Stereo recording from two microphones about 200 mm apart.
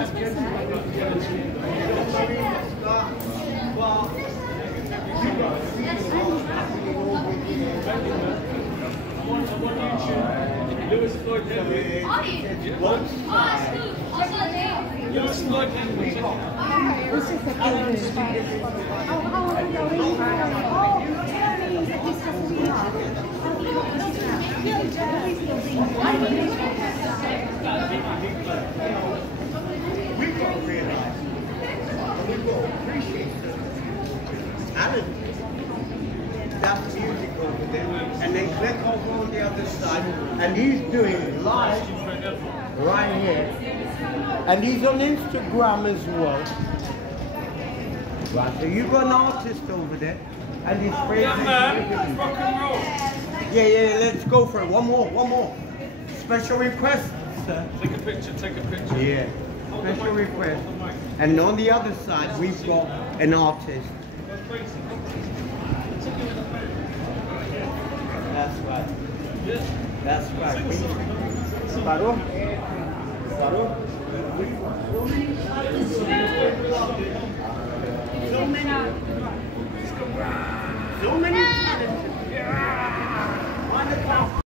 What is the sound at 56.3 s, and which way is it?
Speech, 55° left (ahead or behind).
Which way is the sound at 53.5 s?
60° left (ahead or behind).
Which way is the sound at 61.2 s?
60° left (ahead or behind).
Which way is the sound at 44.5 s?
25° left (ahead or behind).